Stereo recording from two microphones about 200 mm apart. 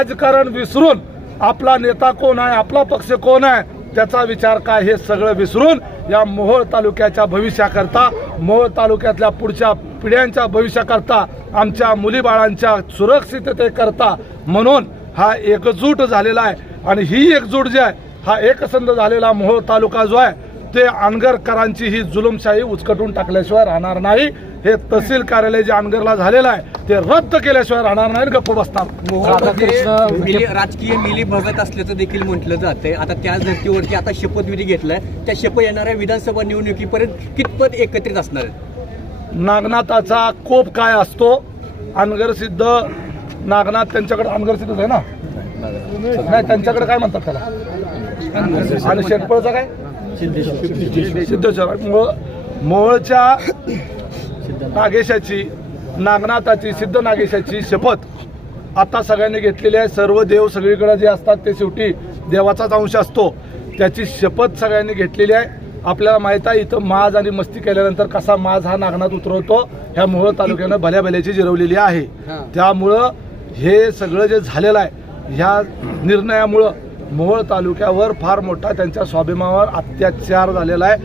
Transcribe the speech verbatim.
राजकारण विसरून आपला नेता कोण आहे, आपला पक्ष कोण आहे, त्याचा विचार काय हे सगळं विसरून या मोहोळ तालुक्याच्या भविष्याकरता, मोहोळ तालुक्यातल्या पुढच्या पिढ्यांच्या भविष्याकरता, आमच्या मुलीबाळांच्या सुरक्षिततेकरता म्हणून हा एकजूट झालेला आहे। आणि ही एकजूट जी आहे, हा एकसंध झालेला मोहोळ तालुका जो आहे ते अनगरकरांची ही जुलुमशाही उचकटून टाकल्याशिवाय राहणार नाही। हे तहसील कार्यालय जे अनगरला झालेलं आहे ते रद्द केल्याशिवाय राहणार नाही, गप्प बसतात। राजकीय मिली भगत असल्याचं देखील म्हटलं जातंय। आता त्याच धर्तीवरती आता शपथविधी घेतलाय, त्या शपथ येणाऱ्या विधानसभा निवडणुकीपर्यंत कितपत एकत्रित असणार आहे? नागनाथाचा कोप काय असतो, अनगर सिद्ध नागनाथ त्यांच्याकडे अनगर सिद्धच आहे ना, नाही त्यांच्याकडे काय म्हणतात त्याला, आणि शेटपळचा काय सिद्धेश्वर, मोहोळच्या नागेशाची, नागनाथाची, सिद्ध नागेशाची शपथ आता सगळ्यांनी घेतलेली आहे। सर्व देव सगळीकडे जे असतात ते शेवटी देवाचाच अंश असतो, त्याची शपथ सगळ्यांनी घेतलेली आहे। आपल्याला माहीत आहे इथं माज आणि मस्ती केल्यानंतर कसा माज हा नागनाथ उतरवतो, ह्या मोहोळ तालुक्यानं भल्या भल्याची जिरवलेली आहे। त्यामुळं हे सगळं जे झालेलं आहे ह्या निर्णयामुळं मोहोळ तालुक्यावर फार मोठा त्यांच्या स्वाभिमानावर अत्याचार झालेला आहे।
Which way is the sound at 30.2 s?
60° left (ahead or behind).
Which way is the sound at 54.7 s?
5° left (ahead or behind).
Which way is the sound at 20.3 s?
5° left (ahead or behind).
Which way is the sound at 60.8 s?
5° left (ahead or behind).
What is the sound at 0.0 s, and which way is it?
Speech, 10° left (ahead or behind).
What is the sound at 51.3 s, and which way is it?
A man's voice, 5° left (ahead or behind).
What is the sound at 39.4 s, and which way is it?
A man's voice, 5° left (ahead or behind).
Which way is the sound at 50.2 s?
40° right (ahead or behind).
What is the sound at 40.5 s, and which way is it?
A man's voice, 5° left (ahead or behind).